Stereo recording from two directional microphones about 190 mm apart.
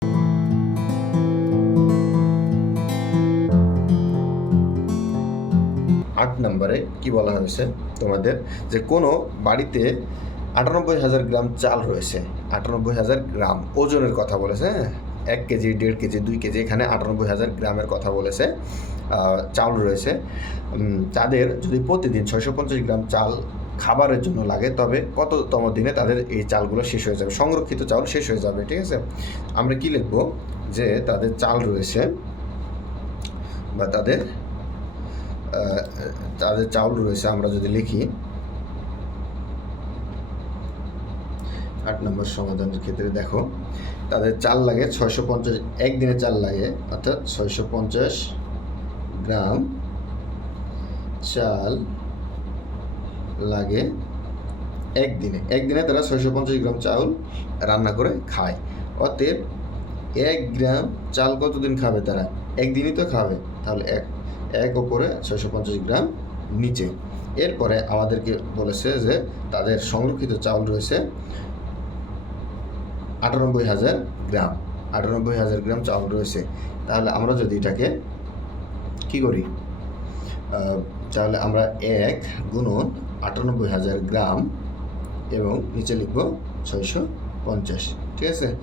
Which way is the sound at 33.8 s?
55° left (ahead or behind).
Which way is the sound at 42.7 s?
45° left (ahead or behind).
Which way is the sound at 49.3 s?
45° left (ahead or behind).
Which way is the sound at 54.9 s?
50° left (ahead or behind).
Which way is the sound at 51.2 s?
45° left (ahead or behind).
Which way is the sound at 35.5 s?
50° left (ahead or behind).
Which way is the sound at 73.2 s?
45° left (ahead or behind).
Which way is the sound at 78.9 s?
45° left (ahead or behind).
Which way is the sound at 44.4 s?
50° left (ahead or behind).